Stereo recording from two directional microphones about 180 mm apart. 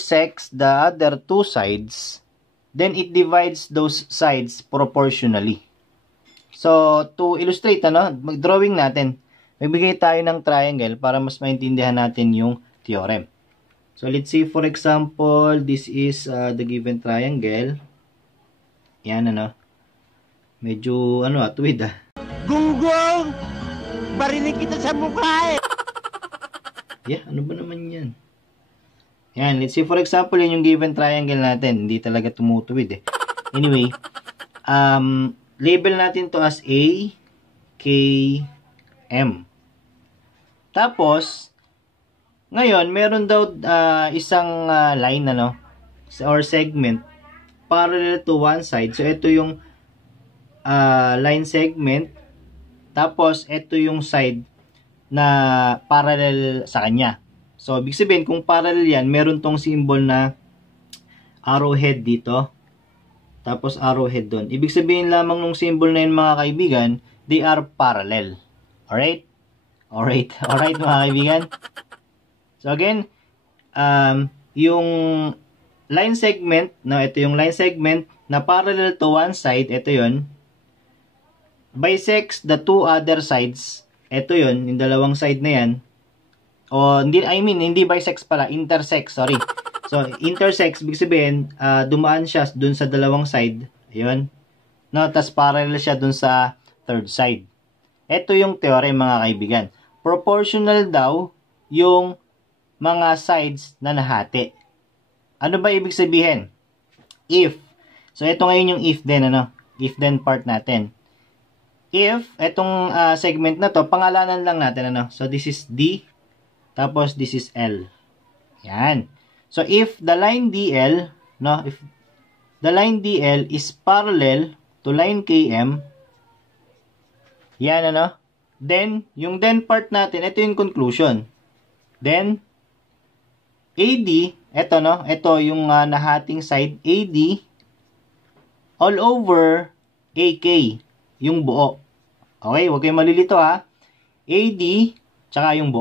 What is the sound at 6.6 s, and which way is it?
Speech, 25° left (ahead or behind).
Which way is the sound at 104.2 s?
20° left (ahead or behind).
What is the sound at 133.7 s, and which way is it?
Speech, 20° left (ahead or behind).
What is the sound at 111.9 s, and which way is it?
Speech, 25° left (ahead or behind).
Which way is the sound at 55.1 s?
25° left (ahead or behind).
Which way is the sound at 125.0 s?
20° left (ahead or behind).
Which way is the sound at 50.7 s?
40° left (ahead or behind).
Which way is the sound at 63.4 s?
35° left (ahead or behind).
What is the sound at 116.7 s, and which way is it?
A man's voice, 30° left (ahead or behind).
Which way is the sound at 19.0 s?
35° left (ahead or behind).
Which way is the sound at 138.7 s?
25° left (ahead or behind).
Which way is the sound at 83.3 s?
25° left (ahead or behind).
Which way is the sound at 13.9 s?
40° left (ahead or behind).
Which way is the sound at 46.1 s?
35° left (ahead or behind).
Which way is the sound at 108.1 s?
25° left (ahead or behind).